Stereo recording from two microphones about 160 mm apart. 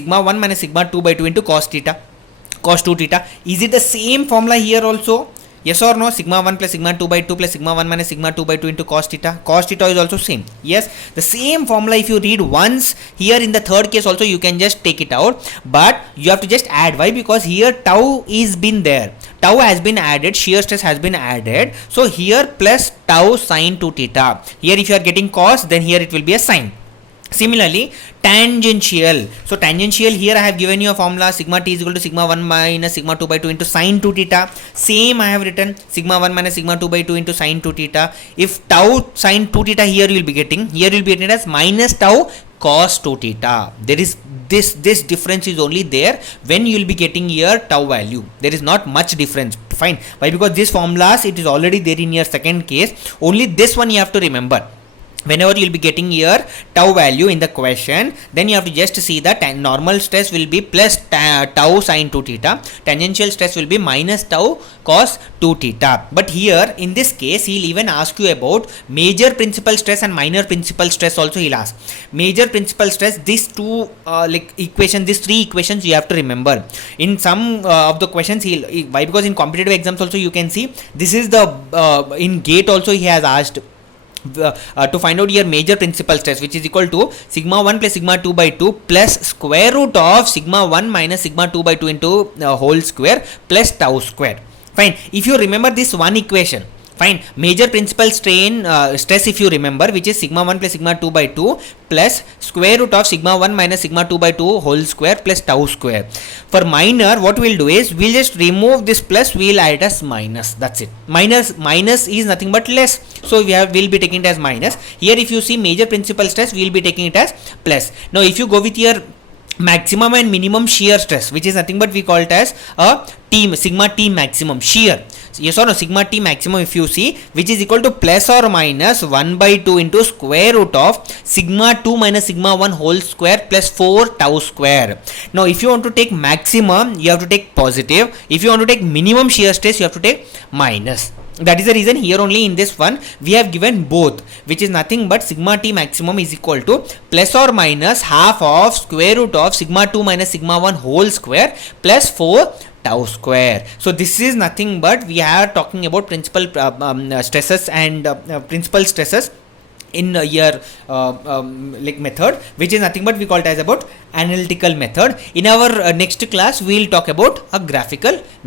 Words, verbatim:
sigma one minus sigma two by two into cos theta, cos two theta. Is it the same formula here also? Yes or no? Sigma one plus sigma two by two plus sigma one minus sigma two by two into cos theta. Cos theta is also same. Yes, the same formula if you read once here in the third case also you can just take it out, but you have to just add. Why? Because here tau is been there. Tau has been added, shear stress has been added. So here plus tau sin two theta. Here if you are getting cos, then here it will be a sin. Similarly, tangential. So tangential, here I have given you a formula, sigma t is equal to sigma one minus sigma two by two into sin two theta. Same I have written, sigma one minus sigma two by two into sin two theta. If tau sin two theta here you will be getting, here you will be getting as minus tau cos two theta. There is this this difference is only there when you will be getting here tau value. There is not much difference. Fine. Why? Because these formulas it is already there in your second case. Only this one you have to remember. Whenever you will be getting here tau value in the question, then you have to just see that normal stress will be plus tau sin two theta, tangential stress will be minus tau cos two theta. But here in this case he will even ask you about major principal stress and minor principal stress also. He will ask major principal stress, these two uh, like equation, these three equations you have to remember in some uh, of the questions. He will, why? Because in competitive exams also you can see this is the uh, in GATE also he has asked Uh, uh, to find out your major principal stress, which is equal to sigma one plus sigma two by two plus square root of sigma one minus sigma two by two into uh, whole square plus tau square. Fine. If you remember this one equation, fine, major principal strain uh, stress if you remember, which is sigma one plus sigma two by two plus square root of sigma one minus sigma two by two whole square plus tau square. For minor, what we'll do is we'll just remove this plus, we'll add as minus. That's it. Minus minus is nothing but less, so we have we'll be taking it as minus. Here if you see major principal stress, we'll be taking it as plus. Now if you go with your maximum and minimum shear stress, which is nothing but we call it as a T, sigma T maximum shear. Yes or no? Sigma T maximum if you see, which is equal to plus or minus one by two into square root of sigma two minus sigma one whole square plus four tau square. Now if you want to take maximum, you have to take positive. If you want to take minimum shear stress, you have to take minus. That is the reason here only in this one we have given both, which is nothing but sigma T maximum is equal to plus or minus half of square root of sigma two minus sigma one whole square plus four tau square. So this is nothing but we are talking about principal uh, um, uh, stresses and uh, uh, principal stresses in uh, your uh, um, like method, which is nothing but we call it as about analytical method. In our uh, next class we will talk about a graphical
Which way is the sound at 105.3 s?
45° left (ahead or behind).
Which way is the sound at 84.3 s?
40° left (ahead or behind).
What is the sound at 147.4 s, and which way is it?
Speech, 35° left (ahead or behind).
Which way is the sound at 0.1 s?
45° left (ahead or behind).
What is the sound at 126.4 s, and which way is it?
Speech, 50° left (ahead or behind).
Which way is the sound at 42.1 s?
40° left (ahead or behind).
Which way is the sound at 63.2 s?
40° left (ahead or behind).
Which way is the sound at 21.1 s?
50° left (ahead or behind).